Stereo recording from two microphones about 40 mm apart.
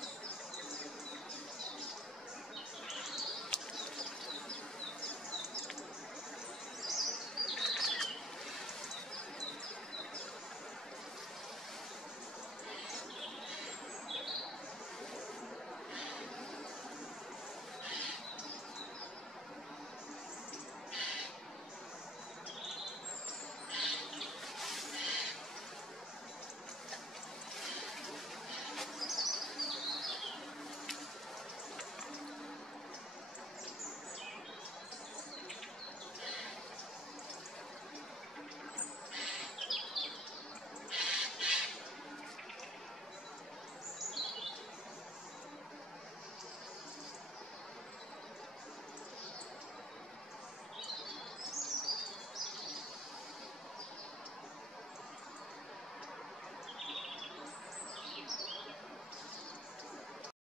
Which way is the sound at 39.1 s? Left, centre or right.
Centre.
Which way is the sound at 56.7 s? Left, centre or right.
Centre.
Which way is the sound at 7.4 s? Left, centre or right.
Centre.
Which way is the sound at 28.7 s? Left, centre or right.
Centre.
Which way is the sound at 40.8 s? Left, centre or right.
Centre.